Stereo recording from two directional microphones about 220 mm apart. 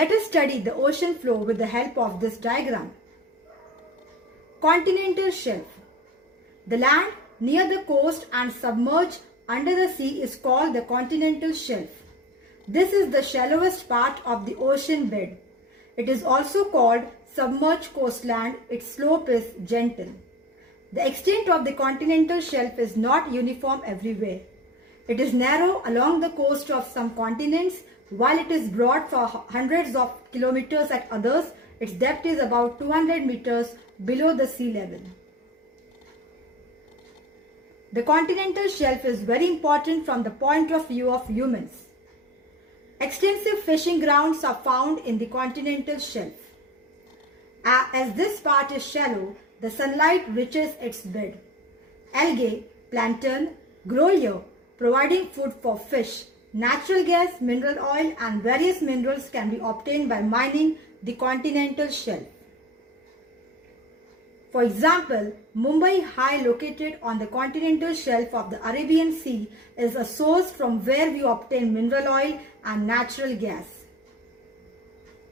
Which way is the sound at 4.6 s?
55° right (ahead or behind).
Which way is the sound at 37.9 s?
50° right (ahead or behind).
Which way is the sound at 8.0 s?
55° right (ahead or behind).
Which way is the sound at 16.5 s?
50° right (ahead or behind).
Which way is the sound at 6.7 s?
50° right (ahead or behind).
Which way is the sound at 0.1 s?
50° right (ahead or behind).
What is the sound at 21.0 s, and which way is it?
A woman's voice, 50° right (ahead or behind).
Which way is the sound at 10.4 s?
50° right (ahead or behind).